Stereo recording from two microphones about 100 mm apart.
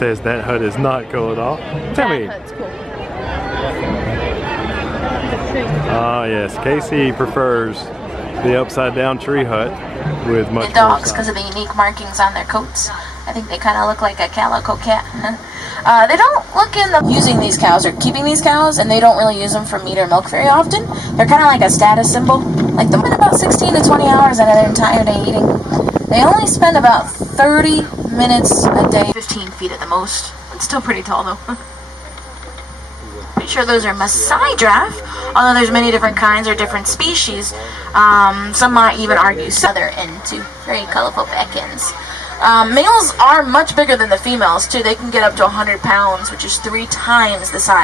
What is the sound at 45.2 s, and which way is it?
A woman's voice, 5° right (ahead or behind).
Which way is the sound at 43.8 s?
25° right (ahead or behind).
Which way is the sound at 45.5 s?
20° right (ahead or behind).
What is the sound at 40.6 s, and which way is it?
A woman's voice, 25° right (ahead or behind).